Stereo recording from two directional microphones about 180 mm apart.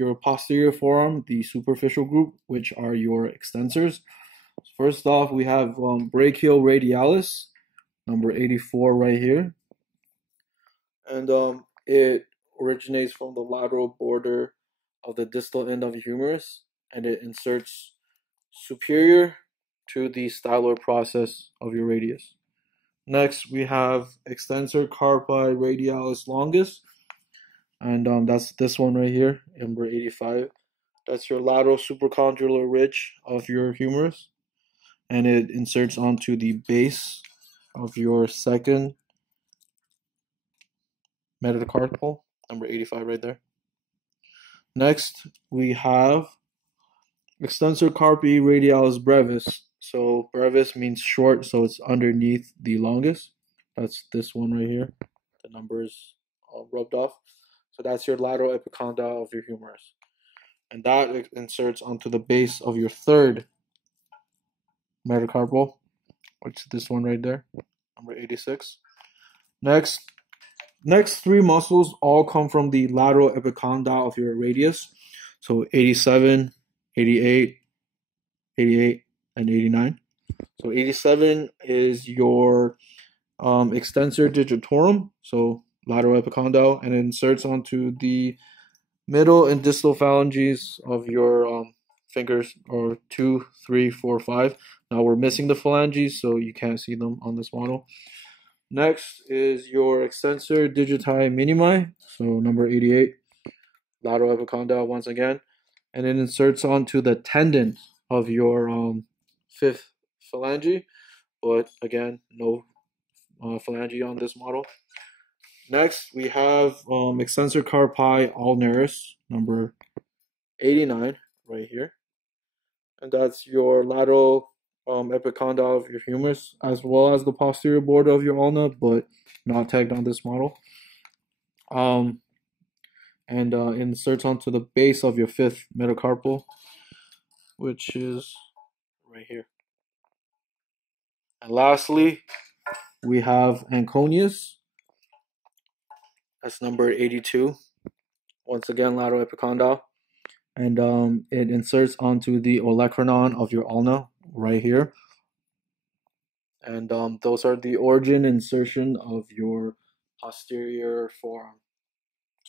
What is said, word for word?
your posterior forearm, the superficial group, which are your extensors. First off, we have um, brachioradialis, number eighty-four right here. And um, it originates from the lateral border of the distal end of the humerus, and it inserts superior to the styloid process of your radius. Next, we have extensor carpi radialis longus, and um, that's this one right here, number eighty-five. That's your lateral supracondylar ridge of your humerus, and it inserts onto the base of your second metacarpal, number eighty-five right there. Next, we have extensor carpi radialis brevis. So brevis means short, so it's underneath the longus. That's this one right here. The number's uh, rubbed off. So that's your lateral epicondyle of your humerus. And that inserts onto the base of your third metacarpal, which is this one right there, number eighty-six. Next, next three muscles all come from the lateral epicondyle of your radius. So eighty-seven, eighty-eight, eighty-eight, and eighty-nine. So eighty-seven is your um, extensor digitorum, so lateral epicondyle, and it inserts onto the middle and distal phalanges of your um, fingers, or two, three, four, five. Now we're missing the phalanges, so you can't see them on this model. Next is your extensor digiti minimi, so number eighty-eight, lateral epicondyle once again, and it inserts onto the tendon of your um, fifth phalange, but again, no uh, phalange on this model. Next, we have um, extensor carpi ulnaris, number eighty-nine, right here. And that's your lateral um, epicondyle of your humerus, as well as the posterior border of your ulna, but not tagged on this model. Um, and uh, inserts onto the base of your fifth metacarpal, which is right here. And lastly, we have Anconius. That's number eighty-two. Once again, lateral epicondyle. And um, it inserts onto the olecranon of your ulna right here. And um, those are the origin insertion of your posterior forearm.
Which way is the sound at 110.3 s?
25° right (ahead or behind).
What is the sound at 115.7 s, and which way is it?
Speech, 35° right (ahead or behind).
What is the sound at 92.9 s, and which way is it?
Speech, 10° right (ahead or behind).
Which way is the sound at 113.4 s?
10° right (ahead or behind).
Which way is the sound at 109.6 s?
25° right (ahead or behind).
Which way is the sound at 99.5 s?
30° right (ahead or behind).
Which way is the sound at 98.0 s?
25° right (ahead or behind).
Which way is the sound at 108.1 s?
10° right (ahead or behind).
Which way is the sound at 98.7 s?
10° right (ahead or behind).